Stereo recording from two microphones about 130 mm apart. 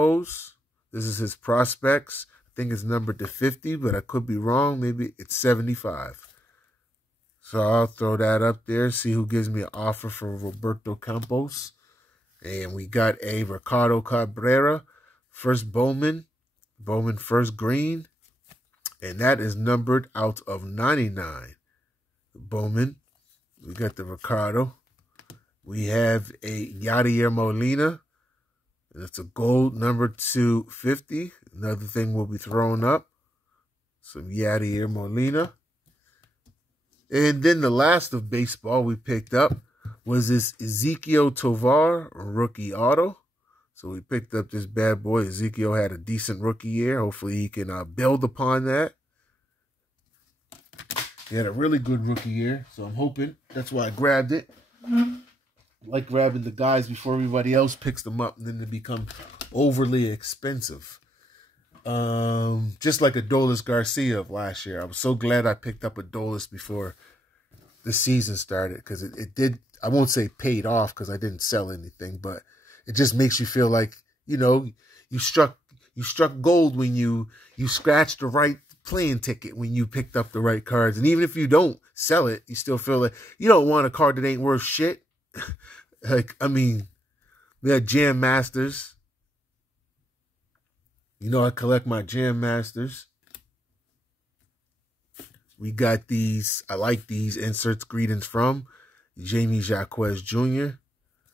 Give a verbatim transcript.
This is his prospects. I think it's numbered to fifty, but I could be wrong. Maybe it's seventy-five. So I'll throw that up there, see who gives me an offer for Roberto Campos. And we got a Ricardo Cabrera, first Bowman, Bowman first green. And that is numbered out of ninety-nine. Bowman, we got the Ricardo. We have a Yadier Molina. And it's a gold number two fifty. Another thing will be thrown up. Some Yadier Molina. And then the last of baseball we picked up was this Ezequiel Tovar rookie auto. So we picked up this bad boy. Ezekiel had a decent rookie year. Hopefully he can uh, build upon that. He had a really good rookie year. So I'm hoping. That's why I grabbed it. Mm-hmm. I like grabbing the guys before everybody else picks them up. And then they become overly expensive. Um, just like Adolis Garcia of last year. I was so glad I picked up Adolis before the season started. Because it, it did, I won't say paid off because I didn't sell anything. But it just makes you feel like, you know, you struck you struck gold when you, you scratched the right playing ticket when you picked up the right cards. And even if you don't sell it, you still feel like you don't want a card that ain't worth shit. Like, I mean, we had Jam Masters. You know, I collect my Jam Masters. We got these. I like these inserts. Greetings from Jamie Jaquez Junior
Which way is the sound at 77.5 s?
5° right (ahead or behind).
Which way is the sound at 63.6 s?
10° left (ahead or behind).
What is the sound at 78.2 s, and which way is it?
Speech, 20° left (ahead or behind).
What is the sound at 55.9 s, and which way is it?
Speech, 55° right (ahead or behind).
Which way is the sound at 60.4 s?
30° left (ahead or behind).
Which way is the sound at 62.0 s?
45° left (ahead or behind).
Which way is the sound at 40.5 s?
20° left (ahead or behind).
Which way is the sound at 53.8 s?
90° left.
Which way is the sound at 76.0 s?
10° left (ahead or behind).